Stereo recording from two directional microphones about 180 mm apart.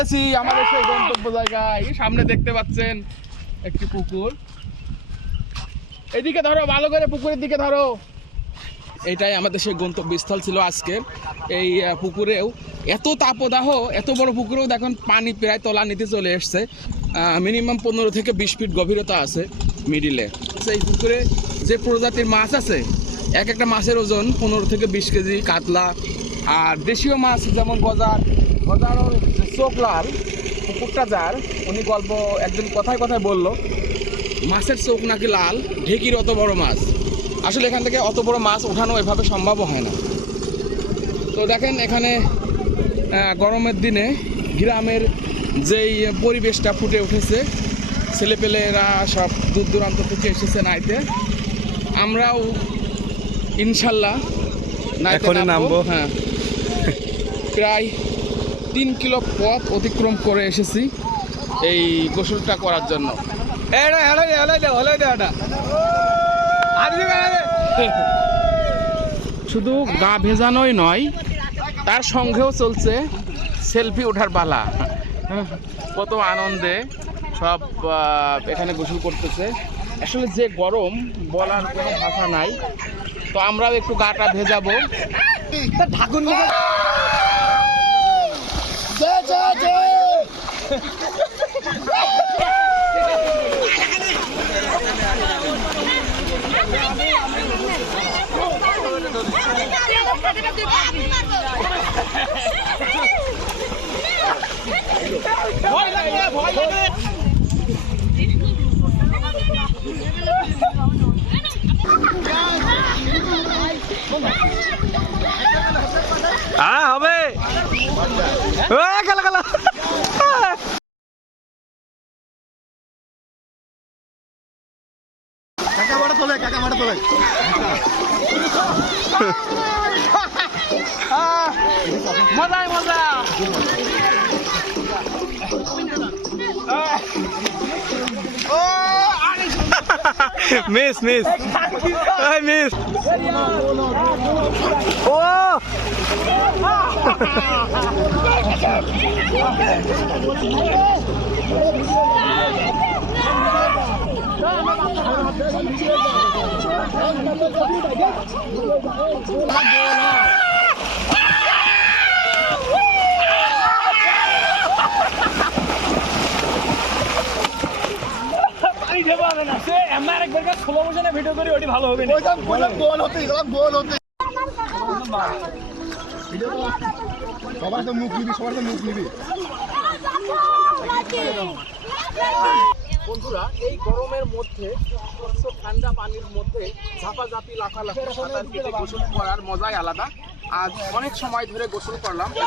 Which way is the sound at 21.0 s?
60° left (ahead or behind).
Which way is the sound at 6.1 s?
75° left (ahead or behind).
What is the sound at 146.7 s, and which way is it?
Speech, 15° left (ahead or behind).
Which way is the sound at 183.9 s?
10° left (ahead or behind).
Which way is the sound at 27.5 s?
35° left (ahead or behind).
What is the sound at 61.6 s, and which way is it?
Speech, 40° left (ahead or behind).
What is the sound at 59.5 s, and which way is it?
Speech, 60° left (ahead or behind).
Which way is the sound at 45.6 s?
45° left (ahead or behind).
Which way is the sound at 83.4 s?
25° right (ahead or behind).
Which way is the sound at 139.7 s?
5° left (ahead or behind).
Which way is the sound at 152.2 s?
30° left (ahead or behind).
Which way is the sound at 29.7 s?
15° left (ahead or behind).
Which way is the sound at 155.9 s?
25° left (ahead or behind).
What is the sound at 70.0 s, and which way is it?
A man's voice, 40° right (ahead or behind).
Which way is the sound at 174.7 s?
10° right (ahead or behind).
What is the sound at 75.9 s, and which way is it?
Speech, 10° right (ahead or behind).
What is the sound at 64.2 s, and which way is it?
Speech, 30° right (ahead or behind).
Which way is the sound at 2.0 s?
80° left.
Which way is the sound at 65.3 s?
15° left (ahead or behind).